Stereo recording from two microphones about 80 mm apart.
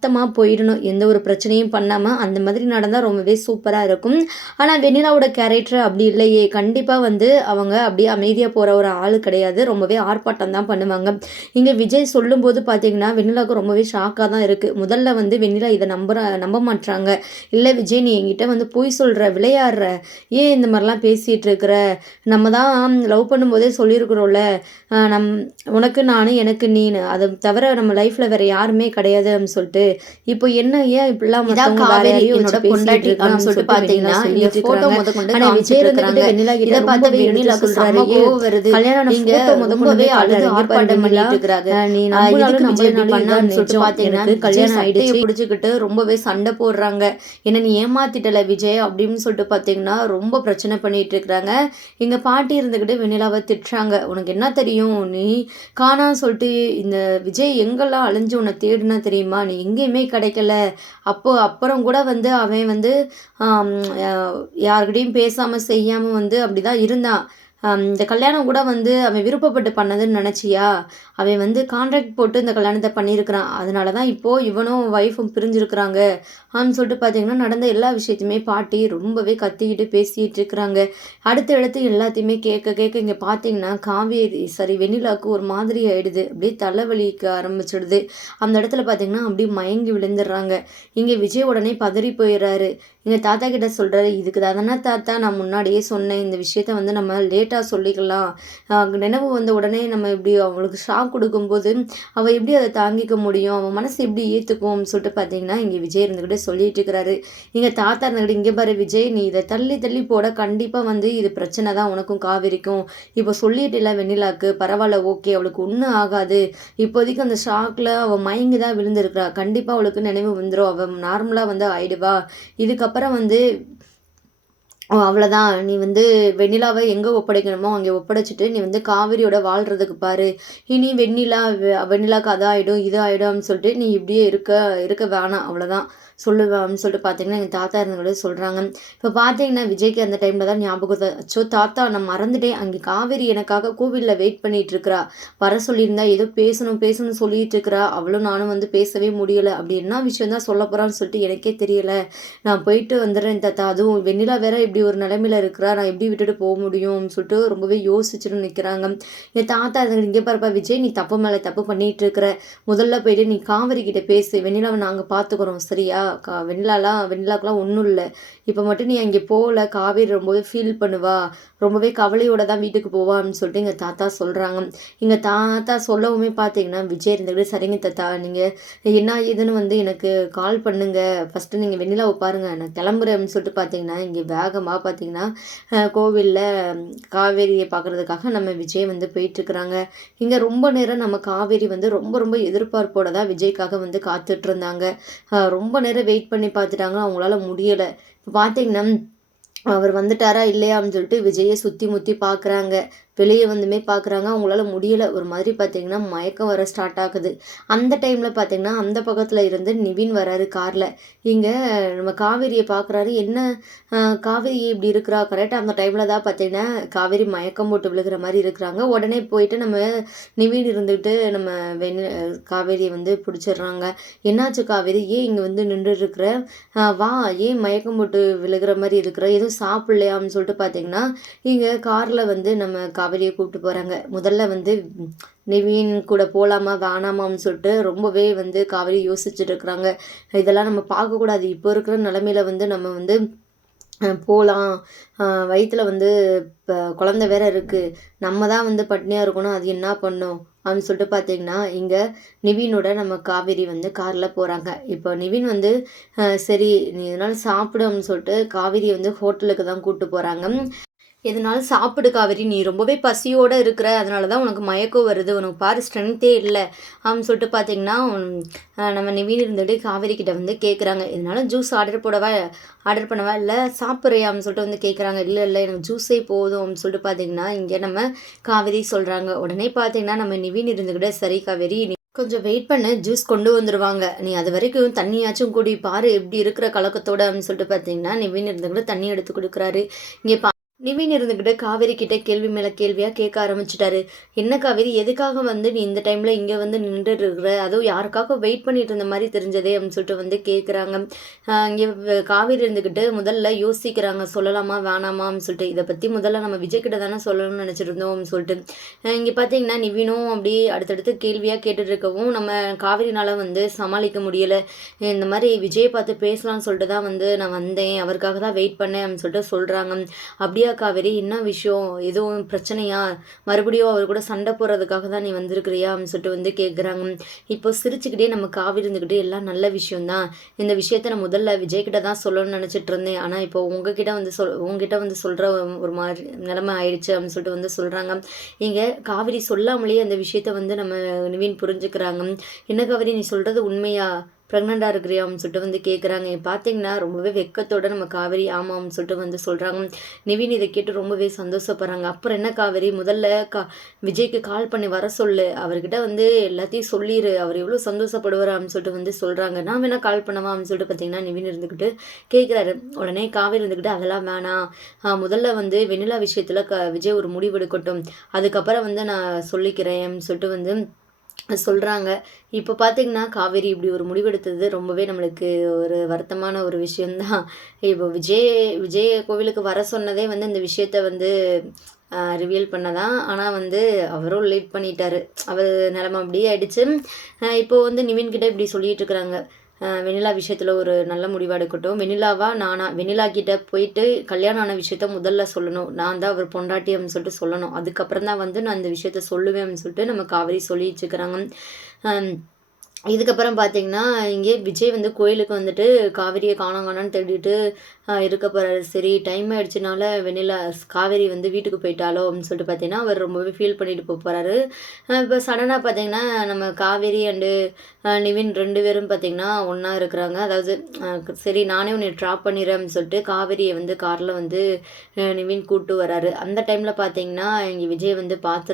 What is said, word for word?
சுத்தமாக போயிடணும், எந்த ஒரு பிரச்சனையும் பண்ணாமல் அந்த மாதிரி நடந்தால் ரொம்பவே சூப்பராக இருக்கும். ஆனால் வெண்ணிலாவோட கேரக்டர் அப்படி இல்லையே, கண்டிப்பாக வந்து அவங்க அப்படியே அமைதியாக போகிற ஒரு ஆள் கிடையாது, ரொம்பவே ஆர்ப்பாட்டம் தான் பண்ணுவாங்க. இங்கே விஜய் சொல்லும்போது பார்த்தீங்கன்னா வெண்ணிலாவுக்கு ரொம்பவே ஷாக்காக தான் இருக்குது. முதல்ல வந்து வெண்ணிலா இதை நம்புற நம்ப மாட்டுறாங்க. இல்லை விஜய் நீ என்கிட்ட வந்து பொய் சொல்கிற, விளையாடுற, ஏன் இந்த மாதிரிலாம் பேசிகிட்டு இருக்கிற, நம்ம தான் லவ் பண்ணும்போதே சொல்லியிருக்கிறோம்ல நம் உனக்கு நான் எனக்கு நீனு, அதை தவிர நம்ம லைஃப்பில் வேறு யாருமே கிடையாது அப்படின்னு சொல்லிட்டு இப்போ என்ன ஏன் இப்படிலாம் சொல்லிட்டு பாத்தீங்கன்னா விஜய் இருந்துட்டு வெண்ணிலா கிட்ட பார்த்து வெண்ணிலாக்கு செம கோவம் வருது. கல்யாணம் இங்க ரொம்பவே அழுது ஆர்ப்பாட்டம் பண்ணிட்டு இருக்காங்க. நீ நம்புனாலும் விஜய் பண்ணான்னு சொல்லிட்டு பாத்தீங்கன்னா கல்யாணம் ஆயிடுச்சு பிடிச்சிக்கிட்டு ரொம்பவே சண்டை போடுறாங்க. என்ன நீ ஏமாத்திட்டல விஜய் அப்படின்னு சொல்லிட்டு பாத்தீங்கன்னா ரொம்ப பிரச்சனை பண்ணிட்டு இருக்கிறாங்க. எங்க பாட்டி இருந்துகிட்டு வெண்ணிலாவை திட்டுறாங்க. உனக்கு என்ன தெரியும், நீ காணா சொல்லிட்டு இந்த விஜய் எங்கெல்லாம் அழிஞ்சு உன்னை தேடுனா தெரியுமா, நீ எங்கேயுமே கிடைக்கல. அப்போ அப்புறம் கூட வந்து அவன் வந்து யாருக்கிட்டையும் பேசாமல் செய்யாமல் வந்து அப்படி தான் இருந்தான். இந்த கல்யாணம் கூட வந்து அவன் விருப்பப்பட்டு பண்ணதுன்னு நினச்சியா, அவன் வந்து கான்ட்ராக்ட் போட்டு இந்த கல்யாணத்தை பண்ணியிருக்கிறான். அதனால தான் இப்போது இவனும் ஒய்ஃபும் பிரிஞ்சிருக்கிறாங்க அப்படின்னு சொல்லிட்டு பார்த்தீங்கன்னா நடந்த எல்லா விஷயத்தையுமே பாட்டி ரொம்பவே கத்திக்கிட்டு பேசிகிட்டு இருக்கிறாங்க. அடுத்த இடத்து எல்லாத்தையுமே கேட்க கேட்க இங்கே பார்த்தீங்கன்னா காவேரி சரி வெண்ணிலாவுக்கு ஒரு மாதிரி ஆகிடுது, அப்படியே தலைவலிக்க ஆரம்பிச்சிடுது. அந்த இடத்துல பார்த்தீங்கன்னா அப்படியே மயங்கி விழுந்துடுறாங்க. இங்கே விஜய் உடனே பதறி போயிடுறாரு. இங்கே தாத்தா கிட்ட சொல்கிறாரு, இதுக்கு தானே தாத்தா நான் முன்னாடியே சொன்னேன், இந்த விஷயத்த வந்து நம்ம லேட்டாக சொல்லிக்கலாம். நினைவு வந்த உடனே நம்ம எப்படி அவங்களுக்கு ஷாக் கொடுக்கும்போது அவள் எப்படி அதை தாங்கிக்க முடியும், அவன் மனசு எப்படி ஏற்றுக்கும் சொல்லிட்டு பார்த்தீங்கன்னா இங்கே விஜய் இருந்துக்கிட்டே சொல்லிட்டு இருக்கிறாரு. இங்கே தாத்தா இருந்துக்கிட்டு இங்கே பாரு விஜய், நீ இதை தள்ளி தள்ளி போட கண்டிப்பாக வந்து இது பிரச்சனை தான் உனக்கும் காவேரிக்கும். இப்போ சொல்லிட்டு இல்லை வெண்ணிலாக்கு பரவாயில்ல ஓகே, அவளுக்கு ஒன்றும் ஆகாது, இப்போதைக்கு அந்த ஷாக்கில் அவள் மயங்கி தான் விழுந்திருக்கிறா, கண்டிப்பாக அவளுக்கு நினைவு வந்துடும், அவள் நார்மலாக வந்து ஆயிடுவா. இதுக்கப்புறம் அப்புறம் வந்து அவ்வளோதான், நீ வந்து வெண்ணிலாவை எங்கே ஒப்படைக்கணுமோ அங்கே ஒப்படைச்சிட்டு நீ வந்து காவேரியோட வாழ்கிறதுக்கு பாரு. இனி வெண்ணிலா வெண்ணிலாக்கு அது ஆகிடும் இது ஆகிடும்னு சொல்லிட்டு நீ இப்படியே இருக்க இருக்க வேணாம், அவ்வளோதான் சொல்லுவேன்னு சொல்லிட்டு பார்த்தீங்கன்னா எங்கள் தாத்தா இருந்தவங்களே சொல்கிறாங்க. இப்போ பார்த்தீங்கன்னா விஜய்க்கு அந்த டைமில் தான் ஞாபகத்தை அச்சோ தாத்தா நான் மறந்துட்டேன், அங்கே காவேரி எனக்காக கோவிலில் வெயிட் பண்ணிகிட்டு இருக்கிறா, வர சொல்லியிருந்தா ஏதோ பேசணும் பேசணும்னு சொல்லிட்டு இருக்கிறா, அவளும் நானும் வந்து பேசவே முடியலை, அப்படி என்ன விஷயம் தான் சொல்ல போகிறான்னு சொல்லிட்டு எனக்கே தெரியலை, நான் போயிட்டு வந்துடுறேன் தாத்தா, அதுவும் வெண்ணிலா வேற இப்படி ஒரு நிலைமையில் இருக்கிறா, நான் எப்படி விட்டுட்டு போக முடியும்னு சொல்லிட்டு ரொம்பவே யோசிச்சுட்டு நிற்கிறாங்க. என் தாத்தா இருந்த இங்கே பாருப்பா விஜய், நீ தப்பு மேலே தப்பு பண்ணிகிட்டு இருக்கிற, முதல்ல போயிட்டு நீ காவேரி கிட்ட பேசு, வெண்ணிலாவை நாங்கள் பார்த்துக்குறோம் சரியா, கா வெண்ணிலாலாம் வெண்ணிலாக்கெலாம் ஒன்றும் இல்லை, இப்போ மட்டும் நீ அங்கே போகல, காவேரி ரொம்பவே ஃபீல் பண்ணுவா, ரொம்பவே கவலையோட தான் வீட்டுக்கு போவான்னு சொல்லிட்டு எங்கள் தாத்தா சொல்கிறாங்க. எங்கள் தாத்தா சொல்லவுமே பார்த்தீங்கன்னா விஜய் இருந்துக்கிட்டு சரிங்க தாத்தா நீங்கள் என்ன ஏதுன்னு வந்து எனக்கு கால் பண்ணுங்க, ஃபஸ்ட்டு நீங்கள் வெண்ணிலாவை பாருங்கள் நான் கிளம்புறேன்னு சொல்லிட்டு பார்த்தீங்கன்னா இங்கே வேகமாக பார்த்தீங்கன்னா கோவிலில் காவேரியை பார்க்குறதுக்காக நம்ம விஜய் வந்து போயிட்டுருக்குறாங்க. இங்கே ரொம்ப நேரம் நம்ம காவேரி வந்து ரொம்ப ரொம்ப எதிர்பார்ப்போட தான் விஜய்க்காக வந்து காத்துட்ருந்தாங்க. ரொம்ப நேரம் வெயிட் பண்ணி பார்த்துட்டாங்க, அவங்களால முடியலை. இப்போ பார்த்தீங்கன்னா அவர் வந்துட்டாரா இல்லையா அப்படின்னு சொல்லிட்டு விஜயை சுற்றி முற்றி பார்க்குறாங்க, வெளியே வந்துமே பார்க்குறாங்க, அவங்களால முடியலை, ஒரு மாதிரி பார்த்தீங்கன்னா மயக்கம் வர ஸ்டார்ட் ஆகுது. அந்த டைமில் பார்த்தீங்கன்னா அந்த பக்கத்தில் இருந்து நிவின் வராரு காரில். இங்கே நம்ம காவேரியை பார்க்குறாரு, என்ன காவேரி இப்படி இருக்கிறா, கரெக்டாக அந்த டைமில் தான் பார்த்தீங்கன்னா காவேரி மயக்கம் போட்டு விழுகிற மாதிரி இருக்கிறாங்க. உடனே போயிட்டு நம்ம நிவின் இருந்துக்கிட்டு நம்ம வெண் காவேரியை வந்து பிடிச்சிடுறாங்க. என்னாச்சு காவேரி, ஏன் இங்கே வந்து நின்றுட்டுருக்குற, வா, ஏன் மயக்கம் போட்டு விழுகிற மாதிரி இருக்கிற, எதுவும் சாப்பிட்லையான்னு சொல்லிட்டு பார்த்தீங்கன்னா இங்கே காரில் வந்து நம்ம காவேரியை கூப்பிட்டு போகிறாங்க. முதல்ல வந்து நிவின் கூட போகலாமா வேணாமான்னு சொல்லிட்டு ரொம்பவே வந்து காவேரி யோசிச்சுட்டு இருக்கிறாங்க. இதெல்லாம் நம்ம பார்க்கக்கூடாது, இப்போ இருக்கிற நிலமையில வந்து நம்ம வந்து போகலாம், வயிற்றில் வந்து இப்போ குழந்தை வேற இருக்குது, நம்ம தான் வந்து பட்னியாக இருக்கணும், அது என்ன பண்ணோம் அப்படின்னு சொல்லிட்டு பார்த்தீங்கன்னா இங்கே நிவினோட நம்ம காவேரி வந்து காரில் போகிறாங்க. இப்போ நிவின் வந்து சரி நீ இதனால் சாப்பிடு அப்படின்னு சொல்லிட்டு காவேரியை வந்து ஹோட்டலுக்கு தான் கூப்பிட்டு போகிறாங்க. எதனாலும் சாப்பிடு காவேரி, நீ ரொம்பவே பசியோடு இருக்கிற, அதனால தான் உனக்கு மயக்கம் வருது, உனக்கு பாரு ஸ்ட்ரென்த்தே இல்லை அப்படின்னு சொல்லிட்டு பார்த்தீங்கன்னா நம்ம நிவின் இருந்துட்டு காவேரி கிட்ட வந்து கேட்குறாங்க. இதனால ஜூஸ் ஆர்டர் போடவா ஆர்டர் பண்ணவா இல்லை சாப்பிட்றியா அப்படின்னு சொல்லிட்டு வந்து கேட்குறாங்க. இல்லை இல்லை எனக்கு ஜூஸே போதும் அப்படின்னு சொல்லிட்டு பார்த்தீங்கன்னா இங்கே நம்ம காவேரி சொல்கிறாங்க. உடனே பார்த்தீங்கன்னா நம்ம நிவின் இருந்துக்கிட்ட சரி காவேரி கொஞ்சம் வெயிட் பண்ண, ஜூஸ் கொண்டு வந்துடுவாங்க, நீ அது வரைக்கும் தண்ணியாச்சும் கூடி பாரு எப்படி இருக்கிற கலக்கத்தோடு அப்படின்னு சொல்லிட்டு பார்த்தீங்கன்னா நிவின் இருந்துக்கிட்ட தண்ணி எடுத்து கொடுக்குறாரு. இங்கே பா நிவின் இருந்துக்கிட்ட காவேரி கிட்ட கேள்வி மேலே கேள்வியாக கேட்க ஆரம்பிச்சிட்டாரு. என்ன காவேரி, எதுக்காக வந்து நீ இந்த டைமில் இங்கே வந்து நின்று இருக்கிற, அதுவும் யாருக்காக வெயிட் பண்ணிட்டு இருந்த மாதிரி தெரிஞ்சதே அப்படின்னு சொல்லிட்டு வந்து கேட்குறாங்க. இங்கே காவேரி இருந்துக்கிட்டு முதல்ல யோசிக்கிறாங்க, சொல்லலாமா வேணாமான்னு சொல்லிட்டு. இதை பற்றி முதல்ல நம்ம விஜய் கிட்ட தானே சொல்லணும்னு நினச்சிருந்தோம் அப்படின்னு சொல்லிட்டு. இங்கே பார்த்தீங்கன்னா நிவினும் அப்படி அடுத்தடுத்து கேள்வியாக கேட்டுட்டு இருக்கவும் நம்ம காவேரினால் வந்து சமாளிக்க முடியலை. இந்த மாதிரி விஜயை பார்த்து பேசலாம்னு சொல்லிட்டு தான் வந்து நான் வந்தேன், அவருக்காக தான் வெயிட் பண்ணேன் அப்படின்னு சொல்லிட்டு சொல்கிறாங்க. அப்படியா காவேரி, என்ன விஷயம், எதுவும் பிரச்சனையா, மறுபடியும் அவர் கூட சண்டை போடுறதுக்காக தான் நீ வந்திருக்கிறியா அப்படின்னு சொல்லிட்டு வந்து கேட்குறாங்க. இப்போ சிரிச்சுக்கிட்டே நம்ம காவேரி இருந்துக்கிட்டே எல்லாம் நல்ல விஷயம்தான், இந்த விஷயத்த நான் முதல்ல விஜய்கிட்ட தான் சொல்லணும்னு நினச்சிட்டு இருந்தேன், ஆனால் இப்போ உங்ககிட்ட வந்து சொல் உங்ககிட்ட வந்து சொல்கிற ஒரு மாதிரி நிலைமை ஆயிடுச்சு அப்படின்னு சொல்லிட்டு வந்து சொல்கிறாங்க. இங்கே காவேரி சொல்லாமலேயே அந்த விஷயத்த வந்து நம்ம நிவின் புரிஞ்சுக்கிறாங்க. என்ன காவேரி நீ சொல்கிறது உண்மையா, ப்ரெக்னெண்ட்டாக இருக்கிறியா அப்படின்னு சொல்லிட்டு வந்து கேட்குறாங்க. பார்த்தீங்கன்னா ரொம்பவே வெக்கத்தோடு நம்ம காவேரி ஆமாம்னு சொல்லிட்டு வந்து சொல்கிறாங்க. நிவின் இதை கேட்டு ரொம்பவே சந்தோஷப்படுறாங்க. அப்புறம் என்ன காவேரி, முதல்ல கா விஜய்க்கு கால் பண்ணி வர சொல்லு, அவர்கிட்ட வந்து எல்லாத்தையும் சொல்லிடு, அவர் எவ்வளோ சந்தோஷப்படுவார் அப்படின்னு சொல்லிட்டு வந்து சொல்கிறாங்க. நான் வேணா கால் பண்ணவா அப்படின்னு சொல்லிட்டு பார்த்தீங்கன்னா நிவின் இருந்துக்கிட்டு கேட்குறாரு. உடனே காவேரி இருந்துக்கிட்டு அதெல்லாம் வேணாம், முதல்ல வந்து வெண்ணிலா விஷயத்தில் க விஜய் ஒரு முடிவு எடுக்கட்டும், அதுக்கப்புறம் வந்து நான் சொல்லிக்கிறேன் அப்படின்னு சொல்லிட்டு வந்து சொல்கிறாங்க. இப்போ பார்த்திங்கன்னா காவேரி இப்படி ஒரு முடிவெடுத்தது ரொம்பவே நம்மளுக்கு ஒரு வருத்தமான ஒரு விஷயந்தான். இப்போ விஜய் விஜய் கோவிலுக்கு வர சொன்னதே வந்து இந்த விஷயத்த வந்து ரிவீல் பண்ணதான், ஆனால் வந்து அவரும் லேட் பண்ணிட்டாரு, அவர் நிலமை அப்படியே ஆயிடுச்சு. இப்போது வந்து நிவின்கிட்ட இப்படி சொல்லிட்டு இருக்கிறாங்க, வெண்ணிலா விஷயத்தில் ஒரு நல்ல முடிவாக எடுக்கட்டும், வெண்ணிலாவா நானா, வெண்ணிலா கிட்டே போயிட்டு கல்யாணம் ஆன விஷயத்த முதல்ல சொல்லணும், நான் தான் அவர் பொண்டாட்டி அப்படின்னு சொல்லிட்டு சொல்லணும், அதுக்கப்புறம் தான் வந்து நான் இந்த விஷயத்த சொல்லுவேன் அப்படின்னு சொல்லிட்டு நம்ம காவேரி சொல்லி வச்சுக்கிறாங்க. இதுக்கப்புறம் பார்த்தீங்கன்னா இங்கே விஜய் வந்து கோயிலுக்கு வந்துட்டு காவேரியை காணாம் காணான்னு தேடிட்டு இருக்க போகிறாரு. சரி டைம் ஆகிடுச்சினால வெண்ணிலா காவேரி வந்து வீட்டுக்கு போயிட்டாலோ அப்படின்னு சொல்லிட்டு பார்த்தீங்கன்னா அவர் ரொம்பவே ஃபீல் பண்ணிட்டு போக போகிறாரு. இப்போ சடனாக பார்த்தீங்கன்னா நம்ம காவேரி அண்டு நிவின் ரெண்டு பேரும் பார்த்திங்கன்னா ஒன்றா இருக்கிறாங்க. அதாவது சரி நானே உன்னை ட்ராப் பண்ணிடுறேன் அப்படின்னு சொல்லிட்டு காவேரியை வந்து காரில் வந்து நிவின் கூப்பிட்டு வராரு. அந்த டைமில் பார்த்தீங்கன்னா இங்கே விஜய் வந்து பார்த்து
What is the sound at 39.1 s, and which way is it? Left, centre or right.
A woman's voice, right.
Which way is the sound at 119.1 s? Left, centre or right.
Right.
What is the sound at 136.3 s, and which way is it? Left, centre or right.
Speech, right.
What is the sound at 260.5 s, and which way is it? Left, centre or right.
A woman's voice, right.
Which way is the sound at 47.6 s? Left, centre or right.
Right.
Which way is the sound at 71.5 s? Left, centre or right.
Right.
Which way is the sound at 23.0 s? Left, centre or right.
Right.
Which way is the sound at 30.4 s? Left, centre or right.
Right.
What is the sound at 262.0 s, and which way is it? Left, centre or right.
A woman's voice, right.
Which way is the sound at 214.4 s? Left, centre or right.
Right.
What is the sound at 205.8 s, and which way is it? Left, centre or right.
Speech, right.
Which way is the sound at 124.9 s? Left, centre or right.
Right.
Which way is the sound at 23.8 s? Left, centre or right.
Right.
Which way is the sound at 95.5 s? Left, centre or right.
Right.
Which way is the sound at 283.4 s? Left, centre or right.
Right.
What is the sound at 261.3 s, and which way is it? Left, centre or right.
Speech, right.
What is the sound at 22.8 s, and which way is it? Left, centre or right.
Speech, right.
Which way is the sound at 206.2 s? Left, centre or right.
Right.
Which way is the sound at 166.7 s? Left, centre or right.
Right.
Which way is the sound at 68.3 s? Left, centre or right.
Right.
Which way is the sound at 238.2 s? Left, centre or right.
Right.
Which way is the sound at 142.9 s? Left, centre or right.
Right.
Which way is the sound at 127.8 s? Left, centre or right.
Right.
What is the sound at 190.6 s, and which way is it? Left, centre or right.
A woman's voice, right.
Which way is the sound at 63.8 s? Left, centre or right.
Right.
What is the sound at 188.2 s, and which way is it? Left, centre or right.
Speech, right.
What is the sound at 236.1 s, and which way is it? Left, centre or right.
Speech, right.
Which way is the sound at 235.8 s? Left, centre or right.
Right.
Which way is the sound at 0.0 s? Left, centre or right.
Right.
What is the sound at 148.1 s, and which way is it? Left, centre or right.
Speech, right.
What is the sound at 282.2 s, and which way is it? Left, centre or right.
Speech, right.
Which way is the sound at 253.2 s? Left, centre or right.
Right.